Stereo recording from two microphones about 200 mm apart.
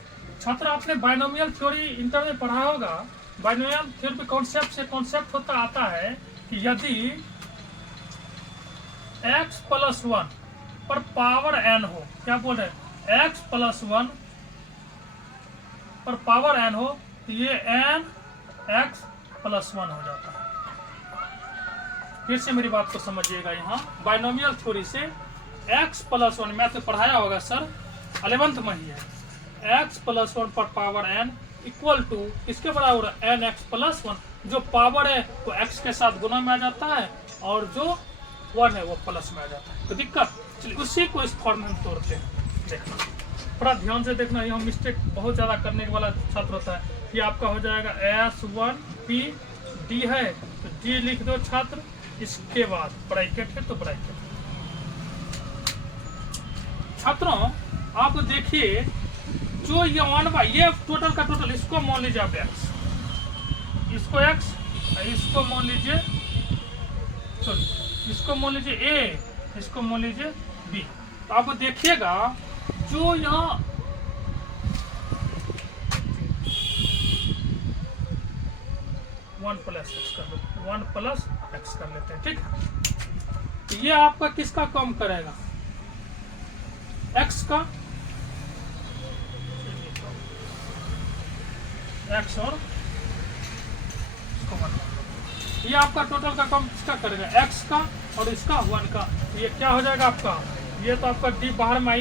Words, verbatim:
छात्र आपने binomial theory inter में पढ़ा होगा। बाइनोमियल थ्योरी कॉन्सेप्ट से कॉन्सेप्ट होता आता है कि यदि x प्लस वन पर पावर n हो, क्या बोल रहे हैं, x प्लस वन पर पावर n हो तो ये n x प्लस वन हो जाता है। फिर से मेरी बात को समझिएगा, यहाँ बाइनोमियल थ्योरी से x प्लस वन मैथ में पढ़ाया होगा सर, अलेवंथ में ही है, x प्लस वन पर पावर n इक्वल टू इसके बराबर एन एक्स प्लस वन। जो पावर है वो x के साथ गुना में आ जाता है और जो वन है वो प्लस में आ जाता है। तो दिक्कत, चलिए उसी को इस फॉर्म में हम तोड़ते हैं। देखना थोड़ा ध्यान से देखना, यहाँ मिस्टेक बहुत ज़्यादा करने वाला छात्र होता है। ये आपका हो जाएगा एस वन पी डी है तो डी लिख दो छात्र, इसके बाद ब्रैकेट है तो ब्रैकेट। छात्रों आप देखिए जो ये वन बाई ये टोटल का टोटल, इसको मान लीजिए आप एक्स, इसको एक्स, इसको मान लीजिए सॉरी इसको मान लीजिए ए, इसको मान लीजिए बी। तो आप देखिएगा जो यहाँ वन प्लस एक्स कर दो, वन प्लस एक्स कर लेते हैं, ठीक है। ये आपका किसका कम करेगा, एक्स का, एक्स और इसको वन, ये आपका टोटल का कम किसका करेगा, एक्स का और इसका वन का। ये क्या हो जाएगा आपका, ये तो आपका डी बाहर में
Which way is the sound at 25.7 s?
15° right (ahead or behind).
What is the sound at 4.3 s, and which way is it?
A man's voice, 15° right (ahead or behind).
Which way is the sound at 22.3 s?
15° right (ahead or behind).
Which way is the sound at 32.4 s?
10° right (ahead or behind).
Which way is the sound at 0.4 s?
15° right (ahead or behind).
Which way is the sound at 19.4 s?
15° right (ahead or behind).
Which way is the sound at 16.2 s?
15° right (ahead or behind).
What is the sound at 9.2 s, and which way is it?
A man's voice, 10° right (ahead or behind).